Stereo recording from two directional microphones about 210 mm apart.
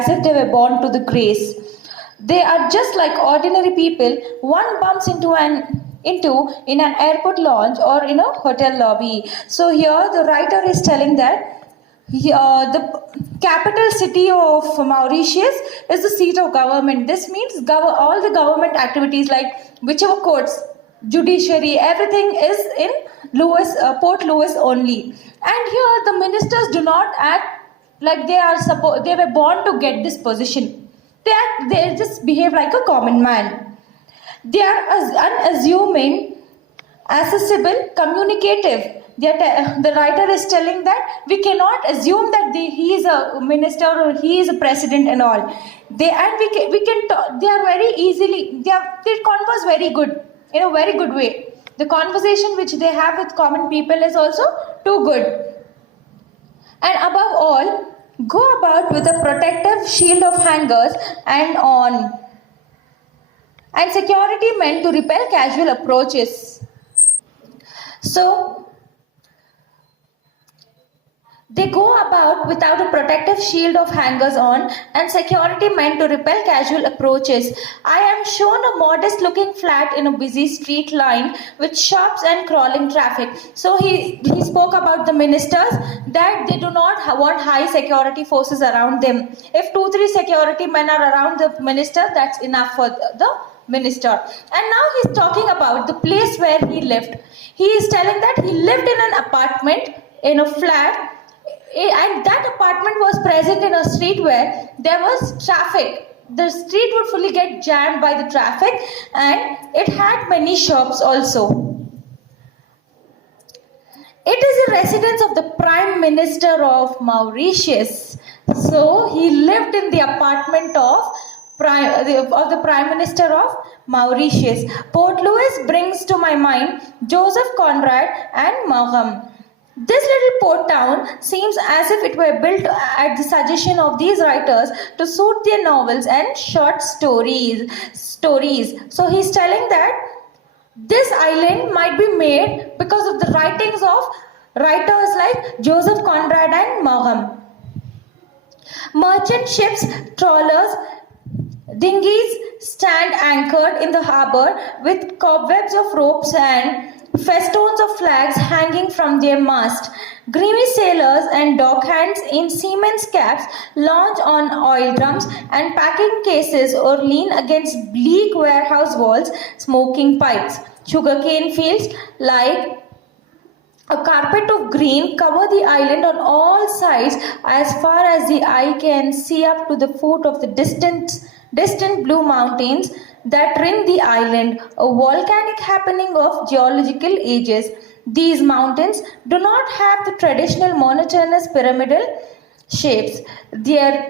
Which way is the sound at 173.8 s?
50° left (ahead or behind).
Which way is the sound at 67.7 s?
50° left (ahead or behind).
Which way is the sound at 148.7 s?
50° left (ahead or behind).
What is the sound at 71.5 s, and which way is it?
A woman's voice, 50° left (ahead or behind).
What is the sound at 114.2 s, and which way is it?
A woman's voice, 50° left (ahead or behind).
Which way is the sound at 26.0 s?
35° left (ahead or behind).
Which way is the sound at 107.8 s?
50° left (ahead or behind).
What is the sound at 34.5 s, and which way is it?
A woman's voice, 35° left (ahead or behind).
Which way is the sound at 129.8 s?
50° left (ahead or behind).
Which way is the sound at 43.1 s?
40° left (ahead or behind).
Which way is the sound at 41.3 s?
35° left (ahead or behind).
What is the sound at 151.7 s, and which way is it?
A woman's voice, 50° left (ahead or behind).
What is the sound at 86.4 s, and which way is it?
A woman's voice, 50° left (ahead or behind).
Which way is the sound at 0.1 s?
40° left (ahead or behind).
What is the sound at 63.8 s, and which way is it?
A woman's voice, 40° left (ahead or behind).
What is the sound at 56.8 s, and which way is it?
A woman's voice, 40° left (ahead or behind).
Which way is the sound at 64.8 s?
35° left (ahead or behind).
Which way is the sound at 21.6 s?
40° left (ahead or behind).